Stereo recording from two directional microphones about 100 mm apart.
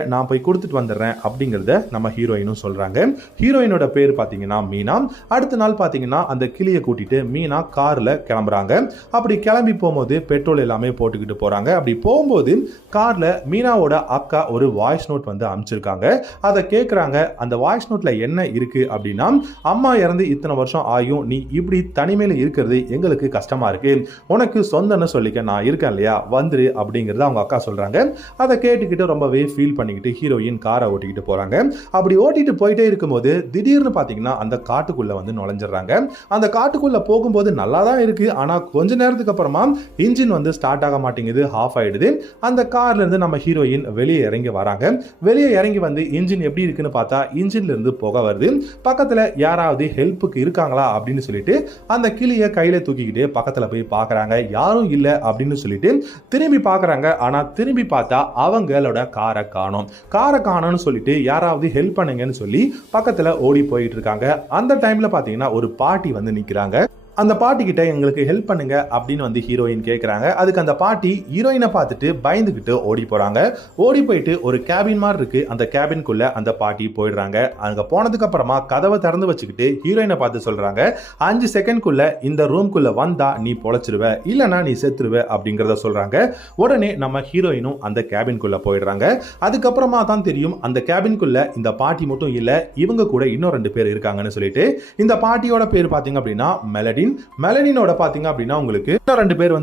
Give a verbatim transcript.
நான் போய் கொடுத்துட்டு வந்துடுறேன் அப்படிங்கிறத நம்ம ஹீரோயினும் சொல்றாங்க. ஹீரோயினோட பேர் பாத்தீங்கன்னா மீனா. அடுத்த நாள் பாத்தீங்கன்னா அந்த கிளியை கூட்டிட்டு மீனா கார்ல கிளம்புறாங்க. அப்படி கிளம்பி போகும்போது பெட்ரோல் எல்லாமே போட்டுக்கிட்டு போறாங்க. அப்படி போகும்போது கார்ல மீனாவோட அக்கா ஒரு வாய்ஸ் நோட் வந்து அனுப்பிச்சிருக்காங்க. அதை கேட்கறாங்க. அந்த வாய்ஸ் நோட்ல என்ன இருக்கு அப்படின்னா, அம்மா இறந்து இத்தனை வருஷம் ஆயும் நீ இப்படி தனிமையில இருக்கிறது எங்களுக்கு கஷ்டமா இருக்கு, உனக்கு சொந்தன்னு சொல்லிக்க நான் இருக்கேன் இல்லையா, வந்துரு அப்படிங்கறத அவங்க அக்கா சொல்றாங்க. அதை கேட்டுக்கிட்டு ரொம்பவே ஃபீல் பண்ணிக்கிட்டு ஹீரோயின் காரை ஓட்டிக்கிட்டு போறாங்க. அப்படி ஓட்டிட்டு போயிட்டே இருக்கும்போது திடீர்னு பாத்தீங்கன்னா அந்த காட்டுக்குள்ள வந்து நுழைஞ்சிடறாங்க. அந்த காட்டுக்குள்ள போகும்போது நல்லா தான் இருக்கு. ஆனா கொஞ்ச நேரத்துக்கு அப்புறமா இன்ஜின் வந்து ஸ்டார்ட் ஆக மாட்டேங்குது, ஆஃப் ஆயிடுது. அந்த கார்ல இருந்து நம்ம ஹீரோயின் வெளியே இறங்கி வராங்க. வெளியே இறங்கி வந்து இன்ஜின் எப்படி இருக்குன்னு பார்த்தா இன்ஜின்ல இருந்து புகை வருது. பக்கத்துல யாராவது ஹெல்ப்புக்கு இருக்காங்களா அப்படின்னு சொல்லிட்டு அந்த கிளியை கையில தூக்கிக்கிட்டு பக்கத்துல போய் பாக்குறாங்க. யாரும் இல்ல அப்படின்னு சொல்லிட்டு திரும்பி பாக்குறாங்க. ஆனா திரும்பி பார்த்தா அவங்களோட காரை காணோம். காரை காணோம்னு சொல்லிட்டு யாராவது ஹெல்ப் பண்ணுங்கன்னு சொல்லி பக்கத்துல ஓடி போயிட்டு இருக்காங்க. அந்த டைம்ல பாத்தீங்கன்னா ஒரு பாட்டி வந்து நிக்கிறாங்க. அந்த பாட்டி கிட்ட எங்களுக்கு ஹெல்ப் பண்ணுங்க அப்படின்னு வந்து ஹீரோயின் கேட்கறாங்க. அதுக்கு அந்த பாட்டி ஹீரோயினை பார்த்துட்டு பயந்துகிட்டு ஓடி போறாங்க. ஓடி போயிட்டு ஒரு கேபின் மாதிரி இருக்கு, அந்த கேபின்குள்ள அந்த பாட்டி போயிடுறாங்க. அங்க போனதுக்கு அப்புறமா கதவை திறந்து வச்சுக்கிட்டு ஹீரோயினை பார்த்து சொல்றாங்க, அஞ்சு செகண்ட்குள்ள இந்த ரூம்குள்ள வந்தா நீ பொழைச்சிருவ, இல்லனா நீ செத்துருவ அப்படிங்கறத சொல்றாங்க. உடனே நம்ம ஹீரோயினும் அந்த கேபின்குள்ள போயிடுறாங்க. அதுக்கப்புறமா தான் தெரியும் அந்த கேபின்குள்ள இந்த பாட்டி மட்டும் இல்ல, இவங்க கூட இன்னும் ரெண்டு பேர் இருக்காங்கன்னு சொல்லிட்டு. இந்த பாட்டியோட பேர் பாத்தீங்க அப்படின்னா மெலடி. மெலடினோட பாத்தீங்க அப்படின்னா உங்களுக்கு ரெண்டு பேர் வந்து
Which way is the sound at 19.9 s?
25° right (ahead or behind).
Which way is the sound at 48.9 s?
30° right (ahead or behind).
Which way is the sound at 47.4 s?
25° right (ahead or behind).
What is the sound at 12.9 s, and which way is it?
Speech, 30° right (ahead or behind).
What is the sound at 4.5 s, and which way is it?
Speech, 35° right (ahead or behind).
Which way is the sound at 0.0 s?
30° right (ahead or behind).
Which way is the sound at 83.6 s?
40° right (ahead or behind).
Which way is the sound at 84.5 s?
30° right (ahead or behind).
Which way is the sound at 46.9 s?
35° right (ahead or behind).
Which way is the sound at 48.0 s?
45° right (ahead or behind).